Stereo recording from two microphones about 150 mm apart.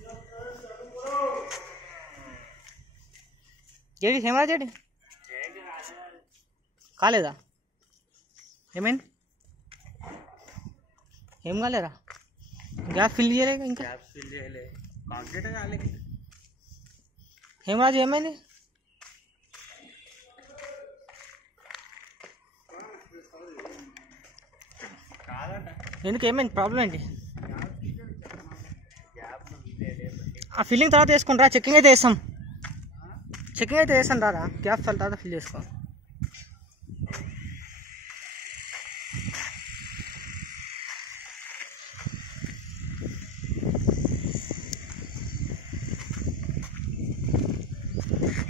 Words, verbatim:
ఏది హేమరాజ్ ఏడి కాలేదా ఏమైంది ఏం కాలేరా గ్యాప్ ఫిల్ చేయలే ఇంకా గ్యాప్ ఫిల్ చేయలే కాంక్రీట్ కాలే హేమరాజ్ ఏమైంది ఎందుకు ఏమైంది ప్రాబ్లం ఏంటి ఆ ఫిల్లింగ్ తర్వాత వేసుకుంటారా చెక్కింగ్ అయితే వేస్తాం చెక్కింగ్ అయితే వేసాను రారా గ్యాప్ ఫిల్ తర్వాత ఫిల్ చేసుకో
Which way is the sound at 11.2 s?
25° right (ahead or behind).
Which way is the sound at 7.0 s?
30° right (ahead or behind).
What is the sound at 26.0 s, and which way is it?
Speech, 35° right (ahead or behind).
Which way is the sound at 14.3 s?
30° left (ahead or behind).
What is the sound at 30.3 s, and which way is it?
Speech, 40° right (ahead or behind).